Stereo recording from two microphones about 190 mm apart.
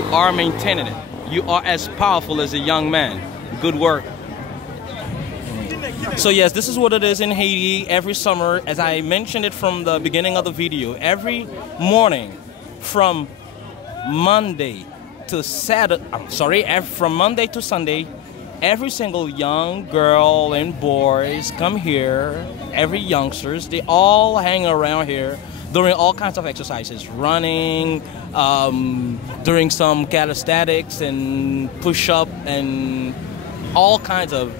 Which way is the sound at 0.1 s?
Centre (ahead or behind).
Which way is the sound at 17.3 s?
30° left (ahead or behind).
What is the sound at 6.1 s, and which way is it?
A man's voice, 30° left (ahead or behind).